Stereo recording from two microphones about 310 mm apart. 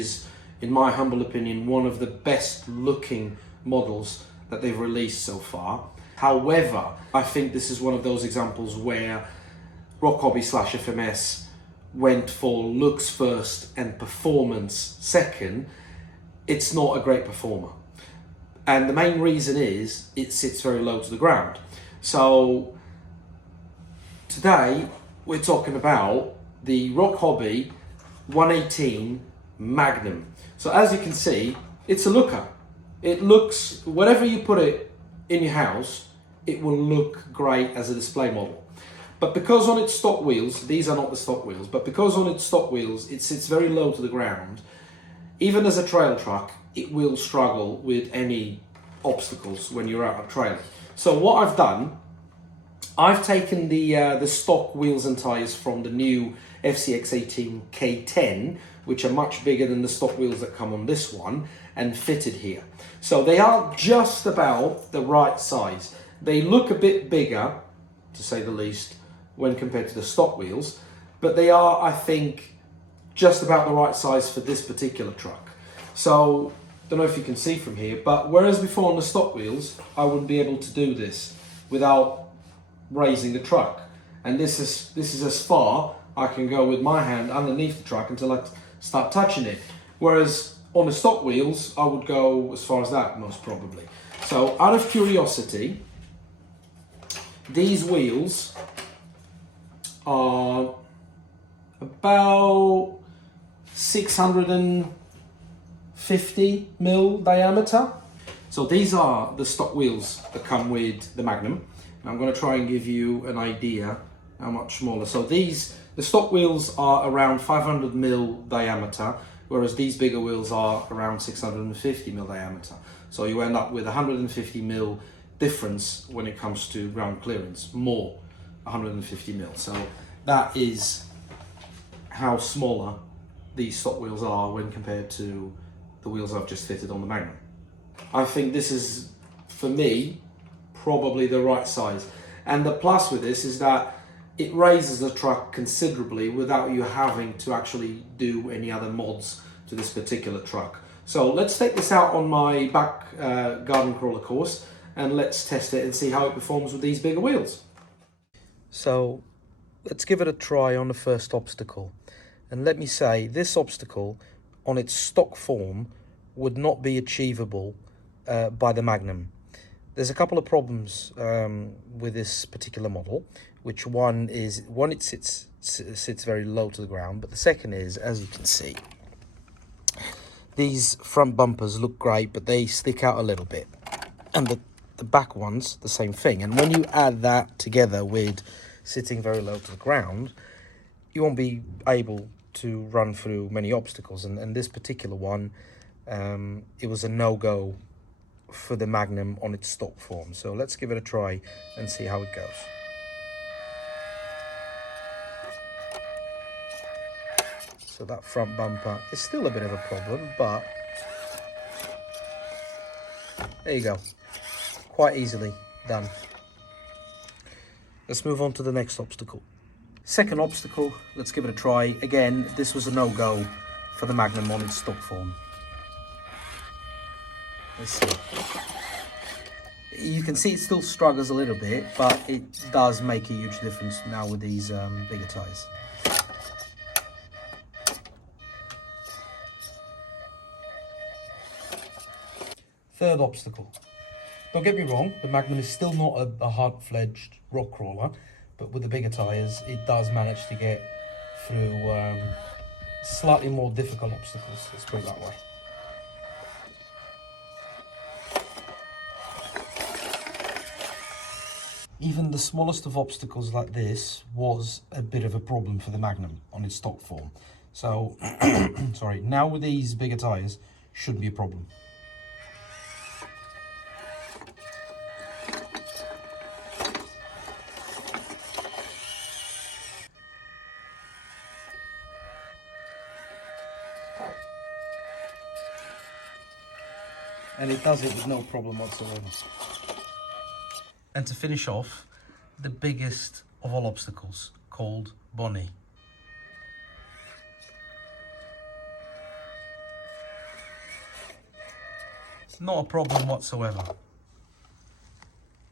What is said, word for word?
is, in my humble opinion, one of the best looking models that they've released so far. However, I think this is one of those examples where Rock Hobby slash F M S went for looks first and performance second. It's not a great performer. And the main reason is it sits very low to the ground. So today we're talking about the Rock Hobby one eighteen Magnum. So as you can see, it's a looker. It looks, whatever you put it in your house, it will look great as a display model. But because on its stock wheels, these are not the stock wheels, but because on its stock wheels, it sits very low to the ground, even as a trail truck, it will struggle with any obstacles when you're out on trail. So what I've done, I've taken the uh, the stock wheels and tires from the new F C X eighteen K ten, which are much bigger than the stock wheels that come on this one, and fitted here. So they are just about the right size. They look a bit bigger, to say the least, when compared to the stock wheels, but they are, I think, just about the right size for this particular truck. So, don't know if you can see from here, but whereas before on the stock wheels, I wouldn't be able to do this without raising the truck. And this is, this is as far I can go with my hand underneath the truck until I start touching it. Whereas on the stock wheels, I would go as far as that, most probably. So out of curiosity, these wheels are about six hundred fifty mil diameter. So these are the stock wheels that come with the Magnum. And I'm going to try and give you an idea how much smaller. So these, the stock wheels are around five hundred mil diameter, whereas these bigger wheels are around six hundred fifty mil diameter. So you end up with one hundred fifty mil difference when it comes to ground clearance, more one hundred fifty mil. So that is how smaller these stock wheels are when compared to the wheels I've just fitted on the Magnum. I think this is, for me, probably the right size. And the plus with this is that it raises the truck considerably without you having to actually do any other mods to this particular truck. So let's take this out on my back uh, garden crawler course and let's test it and see how it performs with these bigger wheels. So let's give it a try on the first obstacle. And let me say, this obstacle on its stock form would not be achievable uh, by the Magnum. There's a couple of problems um, with this particular model, which one is, one, it sits, sits very low to the ground, but the second is, as you can see, these front bumpers look great, but they stick out a little bit. And the, the back ones, the same thing. And when you add that together with sitting very low to the ground, you won't be able to run through many obstacles. And, and this particular one, um, it was a no-go for the Magnum on its stock form. So let's give it a try and see how it goes. So that front bumper is still a bit of a problem, but there you go. Quite easily done. Let's move on to the next obstacle. Second obstacle, let's give it a try. Again, this was a no-go for the Magnum on its stock form. Let's see. You can see it still struggles a little bit, but it does make a huge difference now with these um, bigger tyres. Third obstacle. Don't get me wrong, the Magnum is still not a, a hard-fledged rock crawler, but with the bigger tyres, it does manage to get through um, slightly more difficult obstacles, let's put it that way. Even the smallest of obstacles like this was a bit of a problem for the Magnum on its stock form. So, sorry, now with these bigger tyres, shouldn't be a problem. And it does it with no problem whatsoever. And to finish off, the biggest of all obstacles, called Bonnie. It's not a problem whatsoever.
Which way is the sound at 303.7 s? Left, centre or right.
Centre.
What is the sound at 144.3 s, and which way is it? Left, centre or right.
Speech, centre.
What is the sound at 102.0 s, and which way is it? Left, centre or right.
Speech, centre.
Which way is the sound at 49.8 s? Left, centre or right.
Centre.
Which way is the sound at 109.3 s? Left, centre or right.
Centre.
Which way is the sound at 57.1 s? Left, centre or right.
Centre.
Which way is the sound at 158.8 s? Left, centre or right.
Centre.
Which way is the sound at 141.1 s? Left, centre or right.
Centre.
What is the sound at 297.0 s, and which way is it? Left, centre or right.
Chicken, centre.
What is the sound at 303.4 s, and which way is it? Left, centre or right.
Speech, centre.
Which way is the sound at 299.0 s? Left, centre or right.
Centre.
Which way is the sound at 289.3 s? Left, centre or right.
Centre.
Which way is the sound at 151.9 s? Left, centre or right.
Centre.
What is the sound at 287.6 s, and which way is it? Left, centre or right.
Speech, left.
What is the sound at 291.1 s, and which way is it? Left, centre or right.
Speech, centre.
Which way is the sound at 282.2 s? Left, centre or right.
Centre.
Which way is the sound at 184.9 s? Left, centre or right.
Centre.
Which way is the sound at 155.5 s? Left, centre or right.
Centre.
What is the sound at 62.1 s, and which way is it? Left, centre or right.
Speech, centre.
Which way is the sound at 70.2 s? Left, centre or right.
Centre.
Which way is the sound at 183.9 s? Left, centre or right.
Centre.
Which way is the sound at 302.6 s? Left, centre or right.
Centre.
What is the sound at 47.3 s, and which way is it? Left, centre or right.
A man's voice, centre.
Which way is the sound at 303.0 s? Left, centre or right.
Centre.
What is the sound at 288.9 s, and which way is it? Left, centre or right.
Speech, centre.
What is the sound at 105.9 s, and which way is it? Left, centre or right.
Speech, centre.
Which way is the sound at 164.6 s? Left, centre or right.
Centre.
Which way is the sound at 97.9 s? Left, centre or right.
Centre.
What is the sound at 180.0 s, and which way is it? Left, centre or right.
Speech, centre.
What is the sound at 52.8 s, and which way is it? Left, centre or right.
Speech, centre.